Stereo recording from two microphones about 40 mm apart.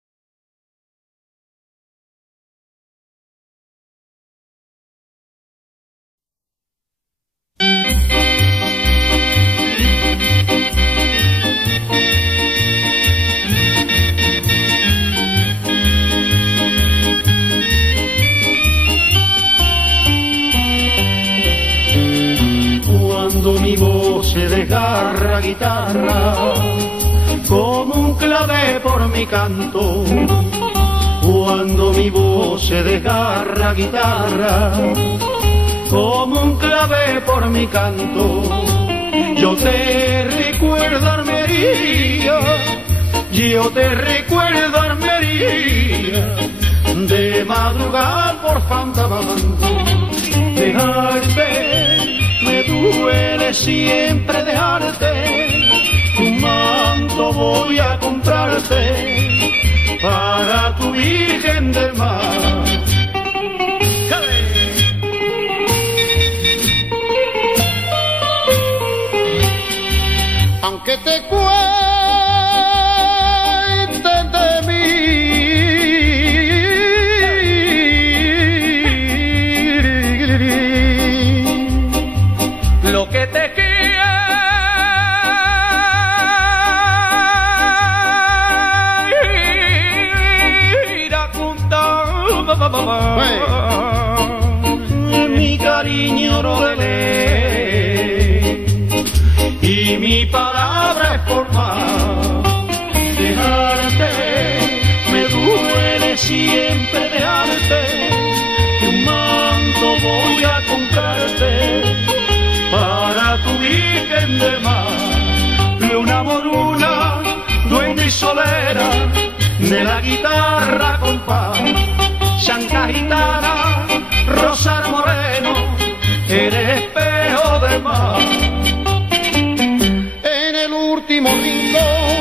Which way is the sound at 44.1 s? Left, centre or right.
Left.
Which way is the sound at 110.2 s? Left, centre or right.
Left.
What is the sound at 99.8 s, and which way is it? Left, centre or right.
Music, left.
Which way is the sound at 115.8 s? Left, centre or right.
Left.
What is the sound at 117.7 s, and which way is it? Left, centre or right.
Music, left.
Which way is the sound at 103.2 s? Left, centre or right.
Left.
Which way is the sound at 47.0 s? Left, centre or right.
Left.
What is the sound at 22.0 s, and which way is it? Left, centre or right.
Music, left.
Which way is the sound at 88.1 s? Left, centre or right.
Left.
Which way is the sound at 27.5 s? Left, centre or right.
Left.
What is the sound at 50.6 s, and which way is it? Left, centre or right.
Music, left.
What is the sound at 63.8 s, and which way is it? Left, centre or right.
Music, left.